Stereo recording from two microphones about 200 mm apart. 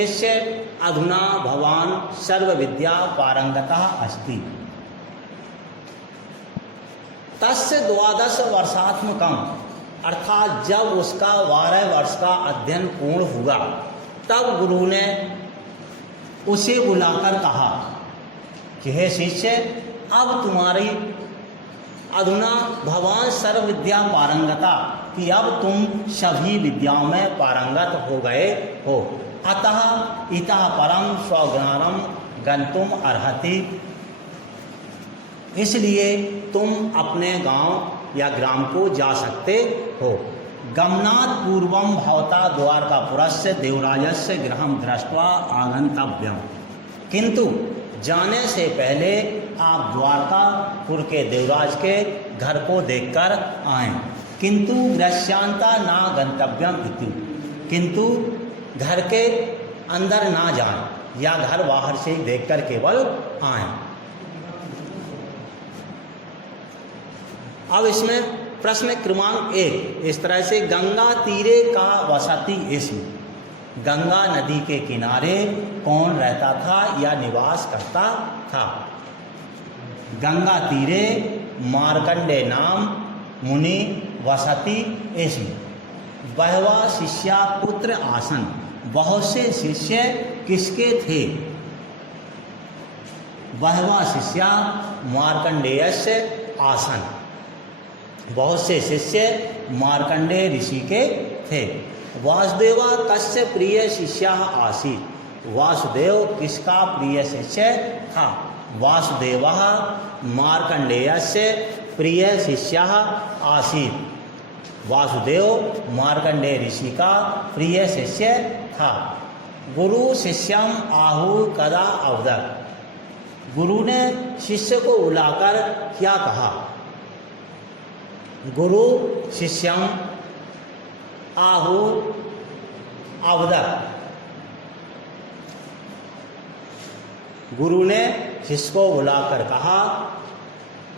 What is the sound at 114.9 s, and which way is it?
A man's voice, 45° right (ahead or behind).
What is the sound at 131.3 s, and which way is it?
Mantra, 45° right (ahead or behind).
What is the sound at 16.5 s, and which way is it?
A man's voice, 45° right (ahead or behind).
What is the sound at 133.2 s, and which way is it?
A man's voice, 45° right (ahead or behind).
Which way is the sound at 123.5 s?
40° right (ahead or behind).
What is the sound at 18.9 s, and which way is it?
A man's voice, 45° right (ahead or behind).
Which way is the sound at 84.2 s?
45° right (ahead or behind).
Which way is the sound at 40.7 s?
45° right (ahead or behind).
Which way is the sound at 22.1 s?
50° right (ahead or behind).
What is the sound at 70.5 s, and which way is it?
Speech, 45° right (ahead or behind).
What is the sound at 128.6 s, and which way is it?
A man's voice, 40° right (ahead or behind).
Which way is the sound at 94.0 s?
45° right (ahead or behind).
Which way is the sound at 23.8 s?
45° right (ahead or behind).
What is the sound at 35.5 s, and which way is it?
A man's voice, 45° right (ahead or behind).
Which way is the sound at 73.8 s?
50° right (ahead or behind).